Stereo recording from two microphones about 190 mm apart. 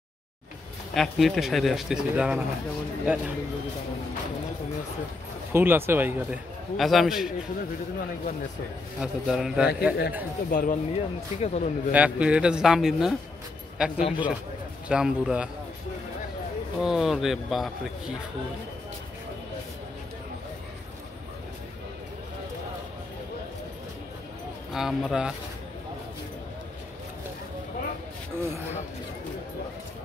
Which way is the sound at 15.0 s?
5° right (ahead or behind).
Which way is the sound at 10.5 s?
45° left (ahead or behind).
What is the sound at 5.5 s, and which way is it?
Speech, 10° right (ahead or behind).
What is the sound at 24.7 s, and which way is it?
Speech, centre (ahead or behind).